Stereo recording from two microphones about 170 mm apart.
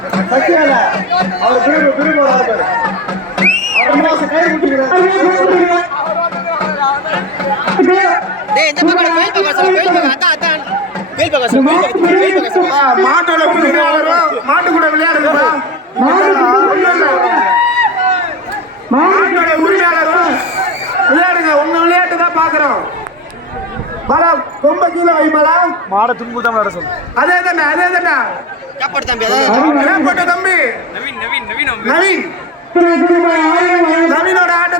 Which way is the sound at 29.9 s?
25° right (ahead or behind).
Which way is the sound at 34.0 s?
30° right (ahead or behind).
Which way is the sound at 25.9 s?
10° right (ahead or behind).